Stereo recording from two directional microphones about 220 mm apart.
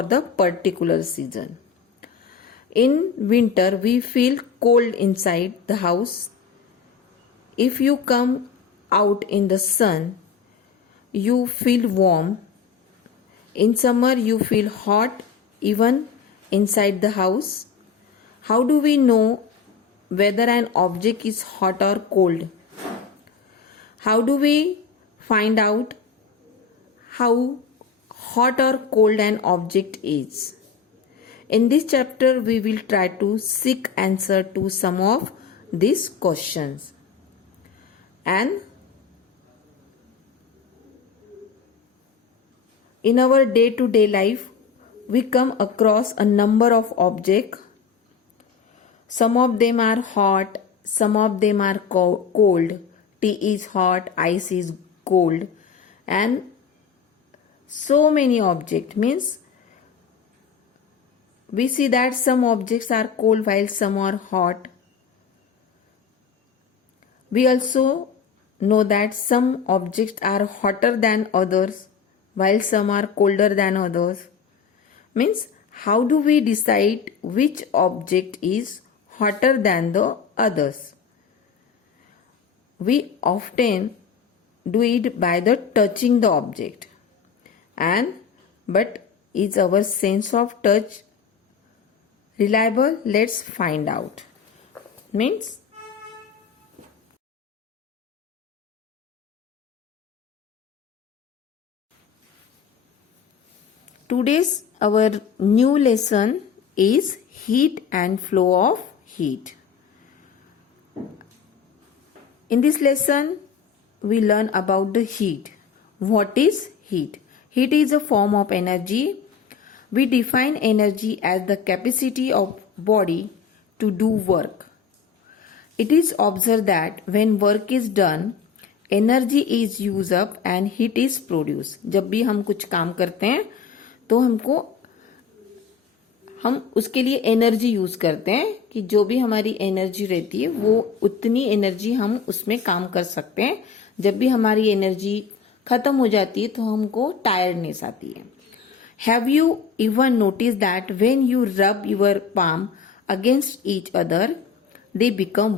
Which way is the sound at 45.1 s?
40° left (ahead or behind).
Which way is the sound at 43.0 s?
40° left (ahead or behind).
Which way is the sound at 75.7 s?
35° left (ahead or behind).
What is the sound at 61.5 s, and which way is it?
Speech, 35° left (ahead or behind).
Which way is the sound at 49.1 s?
35° left (ahead or behind).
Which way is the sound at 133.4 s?
35° left (ahead or behind).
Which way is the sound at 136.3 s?
30° left (ahead or behind).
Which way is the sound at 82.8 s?
35° left (ahead or behind).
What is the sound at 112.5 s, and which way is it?
Speech, 35° left (ahead or behind).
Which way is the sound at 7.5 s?
45° left (ahead or behind).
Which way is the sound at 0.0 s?
40° left (ahead or behind).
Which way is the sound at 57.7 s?
35° left (ahead or behind).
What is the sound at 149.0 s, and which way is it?
A woman's voice, 35° left (ahead or behind).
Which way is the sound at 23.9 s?
45° left (ahead or behind).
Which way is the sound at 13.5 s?
45° left (ahead or behind).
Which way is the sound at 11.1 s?
40° left (ahead or behind).